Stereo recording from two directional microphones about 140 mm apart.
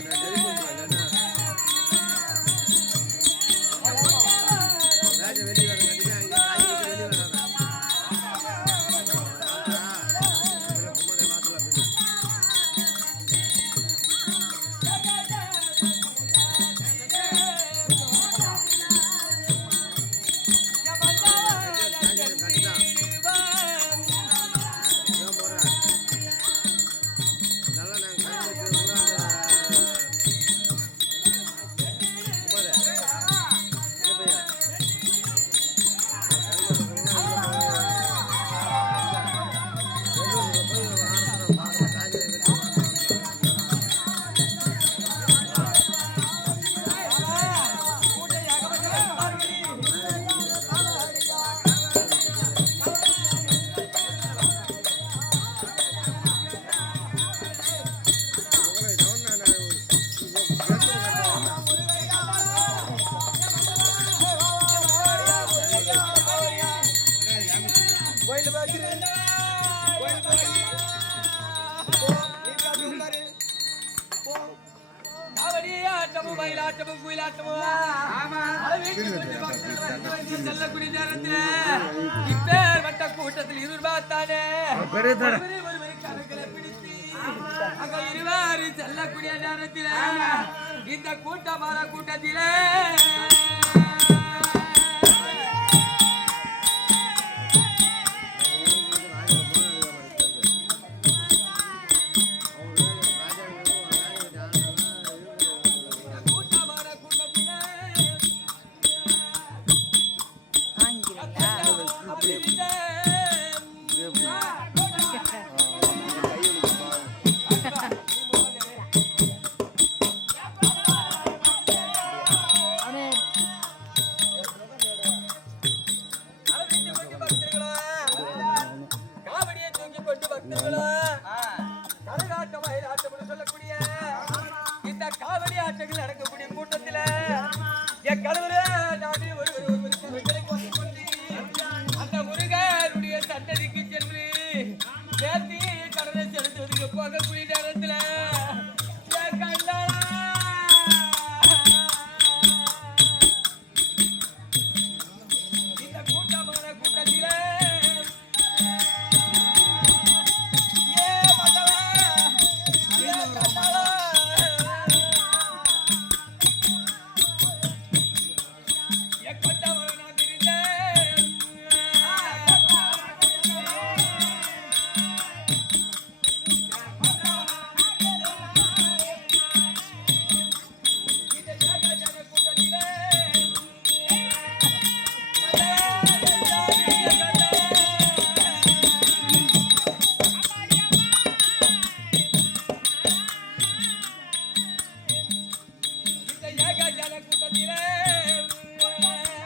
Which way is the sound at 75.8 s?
5° right (ahead or behind).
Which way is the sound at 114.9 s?
5° right (ahead or behind).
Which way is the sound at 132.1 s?
10° right (ahead or behind).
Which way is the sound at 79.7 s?
15° right (ahead or behind).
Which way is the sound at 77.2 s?
5° right (ahead or behind).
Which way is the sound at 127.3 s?
Centre (ahead or behind).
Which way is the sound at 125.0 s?
10° left (ahead or behind).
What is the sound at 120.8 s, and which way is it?
Music, 10° right (ahead or behind).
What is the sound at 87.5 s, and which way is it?
A man's voice, 10° right (ahead or behind).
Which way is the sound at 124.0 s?
Centre (ahead or behind).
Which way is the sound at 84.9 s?
30° right (ahead or behind).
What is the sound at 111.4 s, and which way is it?
Music, centre (ahead or behind).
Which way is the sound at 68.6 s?
60° left (ahead or behind).